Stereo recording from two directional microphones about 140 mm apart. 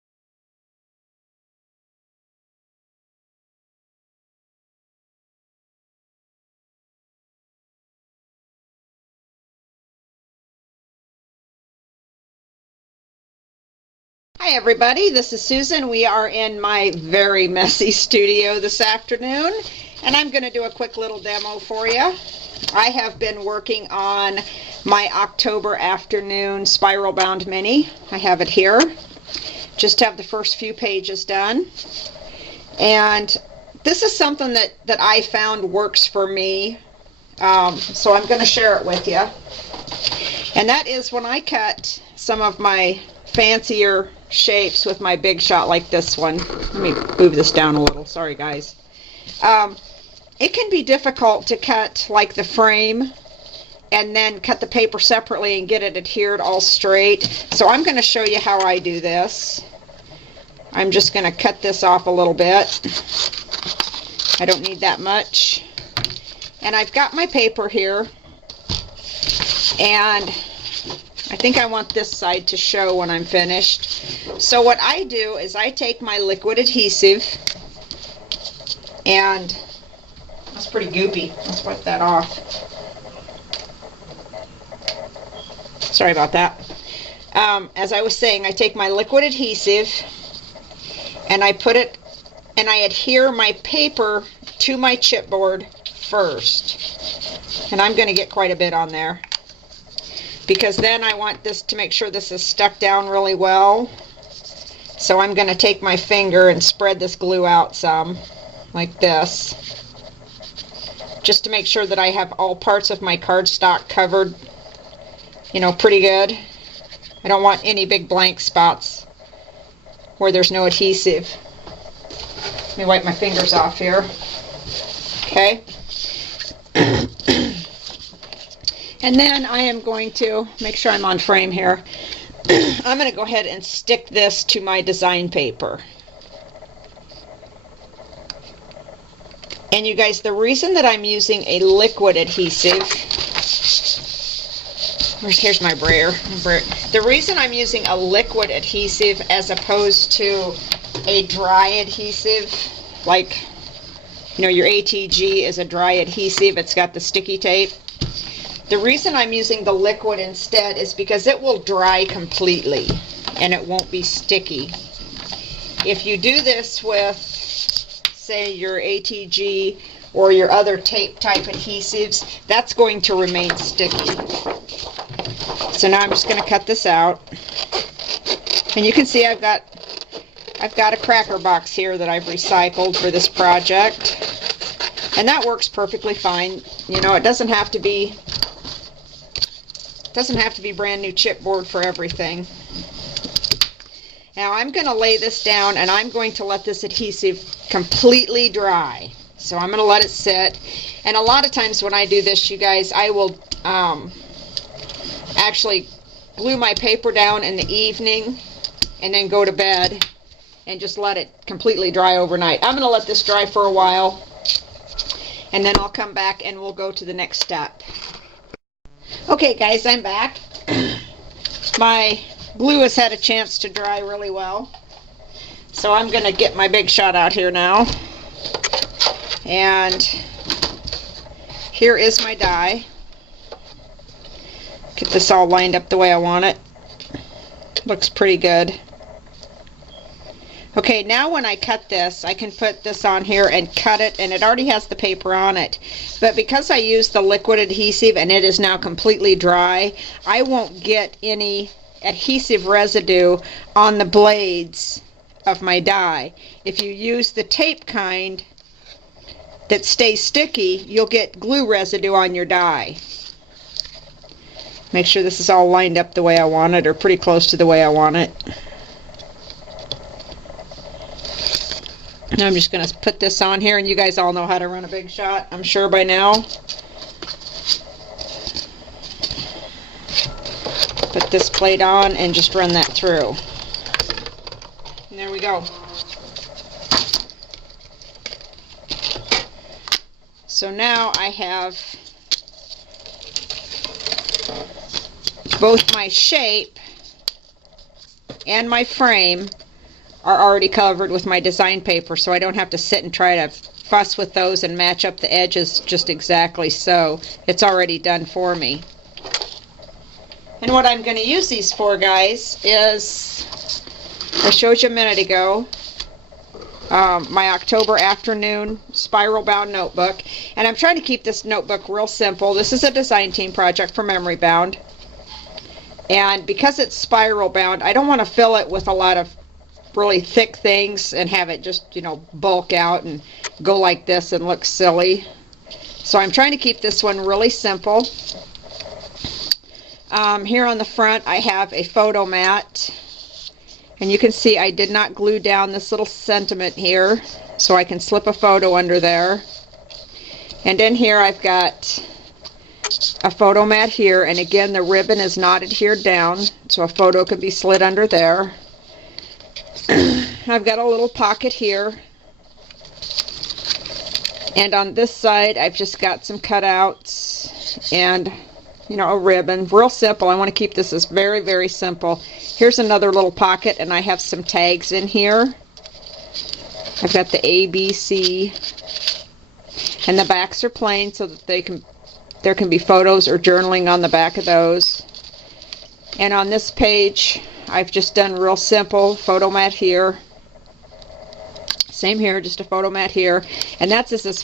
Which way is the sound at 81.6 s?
45° right (ahead or behind).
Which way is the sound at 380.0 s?
25° right (ahead or behind).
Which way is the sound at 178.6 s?
30° right (ahead or behind).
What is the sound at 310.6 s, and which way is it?
A woman's voice, 60° right (ahead or behind).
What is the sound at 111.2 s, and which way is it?
Speech, 30° right (ahead or behind).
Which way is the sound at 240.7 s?
20° right (ahead or behind).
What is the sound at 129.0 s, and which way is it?
Speech, 20° right (ahead or behind).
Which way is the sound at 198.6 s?
30° right (ahead or behind).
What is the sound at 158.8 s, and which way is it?
A woman's voice, 30° right (ahead or behind).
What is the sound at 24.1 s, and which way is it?
Speech, 30° right (ahead or behind).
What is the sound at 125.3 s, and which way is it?
Speech, 25° right (ahead or behind).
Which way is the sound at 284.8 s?
25° right (ahead or behind).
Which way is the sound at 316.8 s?
30° right (ahead or behind).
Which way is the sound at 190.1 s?
25° right (ahead or behind).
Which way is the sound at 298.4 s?
25° right (ahead or behind).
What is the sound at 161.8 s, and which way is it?
Speech, 20° right (ahead or behind).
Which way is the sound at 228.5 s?
30° right (ahead or behind).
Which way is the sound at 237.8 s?
25° right (ahead or behind).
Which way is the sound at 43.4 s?
25° right (ahead or behind).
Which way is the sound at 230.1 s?
20° right (ahead or behind).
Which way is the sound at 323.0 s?
25° right (ahead or behind).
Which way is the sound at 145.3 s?
30° right (ahead or behind).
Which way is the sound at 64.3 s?
40° right (ahead or behind).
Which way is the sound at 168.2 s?
25° right (ahead or behind).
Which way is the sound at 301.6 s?
25° right (ahead or behind).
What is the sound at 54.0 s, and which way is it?
Speech, 25° right (ahead or behind).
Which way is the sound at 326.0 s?
25° right (ahead or behind).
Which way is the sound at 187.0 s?
40° right (ahead or behind).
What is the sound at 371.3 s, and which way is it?
Speech, 20° right (ahead or behind).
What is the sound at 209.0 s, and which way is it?
Speech, 25° right (ahead or behind).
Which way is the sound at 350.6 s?
25° right (ahead or behind).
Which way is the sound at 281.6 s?
20° right (ahead or behind).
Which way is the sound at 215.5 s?
25° right (ahead or behind).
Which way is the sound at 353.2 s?
30° right (ahead or behind).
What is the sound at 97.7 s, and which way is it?
Speech, 30° right (ahead or behind).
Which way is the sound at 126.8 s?
30° right (ahead or behind).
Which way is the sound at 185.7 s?
35° right (ahead or behind).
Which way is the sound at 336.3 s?
20° right (ahead or behind).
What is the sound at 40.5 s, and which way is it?
Speech, 35° right (ahead or behind).